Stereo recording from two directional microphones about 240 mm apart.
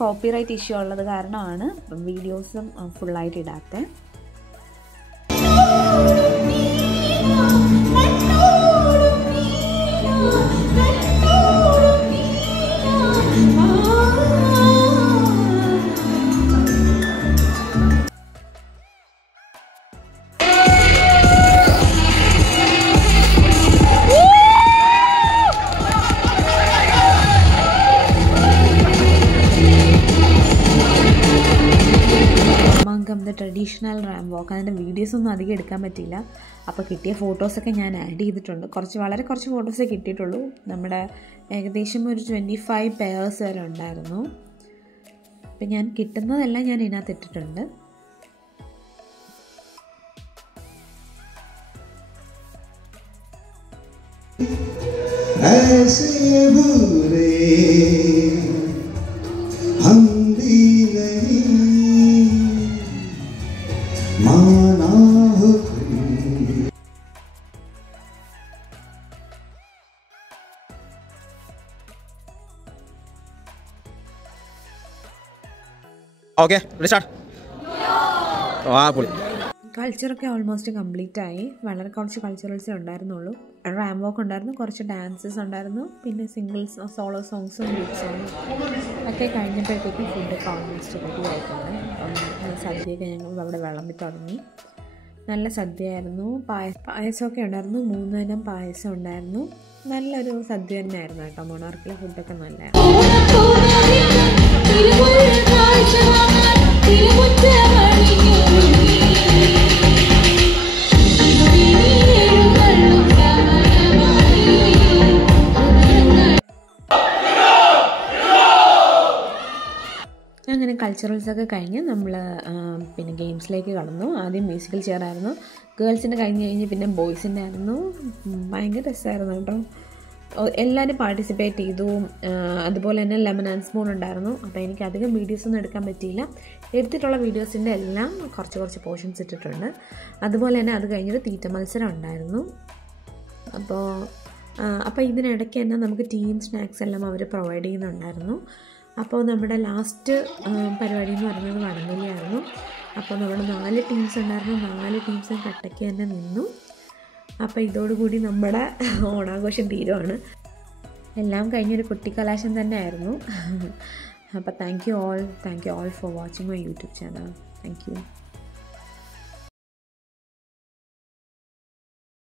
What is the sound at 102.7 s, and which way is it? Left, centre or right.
A woman's voice, centre.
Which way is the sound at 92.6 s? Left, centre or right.
Centre.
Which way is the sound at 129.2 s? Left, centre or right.
Centre.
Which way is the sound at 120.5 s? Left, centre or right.
Centre.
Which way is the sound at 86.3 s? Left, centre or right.
Centre.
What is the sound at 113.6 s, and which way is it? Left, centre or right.
Music, centre.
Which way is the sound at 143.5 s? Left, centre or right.
Centre.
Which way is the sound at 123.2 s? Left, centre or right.
Centre.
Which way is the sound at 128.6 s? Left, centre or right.
Centre.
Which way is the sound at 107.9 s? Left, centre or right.
Centre.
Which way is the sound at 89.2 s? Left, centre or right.
Centre.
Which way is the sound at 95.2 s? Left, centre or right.
Centre.